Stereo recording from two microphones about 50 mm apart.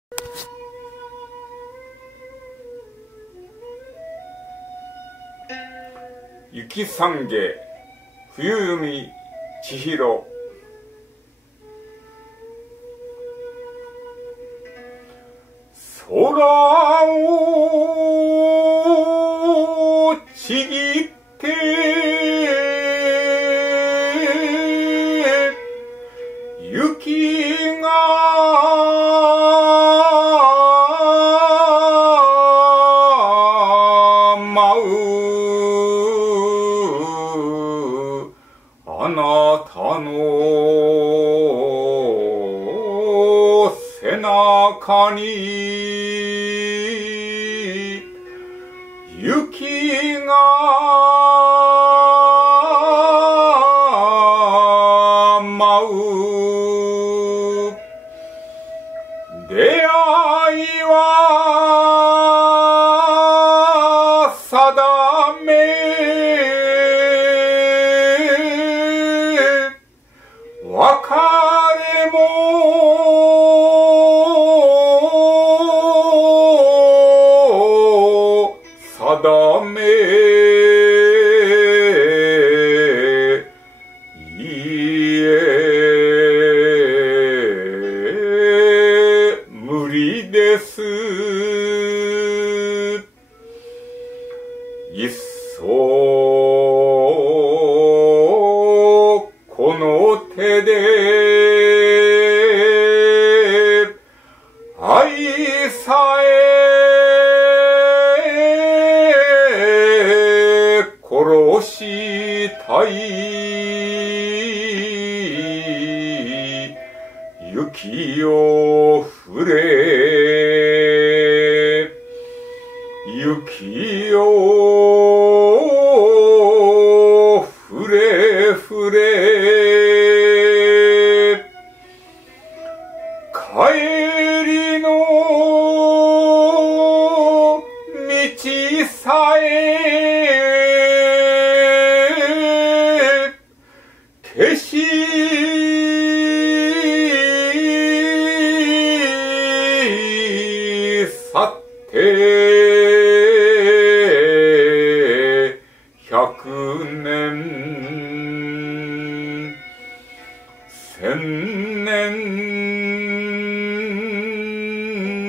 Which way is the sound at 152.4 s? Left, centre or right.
Left.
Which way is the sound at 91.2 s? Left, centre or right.
Right.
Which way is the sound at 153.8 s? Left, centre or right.
Right.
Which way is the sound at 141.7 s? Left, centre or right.
Right.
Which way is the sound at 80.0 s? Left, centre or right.
Right.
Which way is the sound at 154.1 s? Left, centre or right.
Centre.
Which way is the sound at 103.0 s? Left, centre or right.
Left.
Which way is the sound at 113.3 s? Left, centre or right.
Left.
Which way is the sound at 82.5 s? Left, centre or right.
Right.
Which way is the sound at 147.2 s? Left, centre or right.
Right.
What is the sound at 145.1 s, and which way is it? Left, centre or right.
Singing, left.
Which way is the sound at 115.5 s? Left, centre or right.
Right.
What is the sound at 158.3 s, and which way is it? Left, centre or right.
Music, left.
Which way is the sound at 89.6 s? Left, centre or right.
Right.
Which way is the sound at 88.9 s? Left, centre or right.
Right.